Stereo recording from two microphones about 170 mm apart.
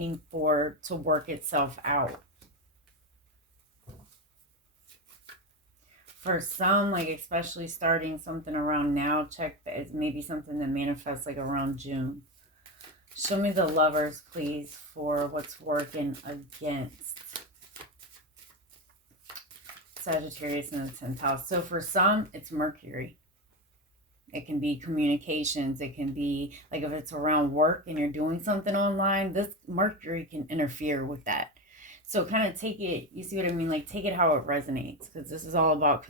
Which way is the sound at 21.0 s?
50° right (ahead or behind).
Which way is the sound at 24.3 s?
45° right (ahead or behind).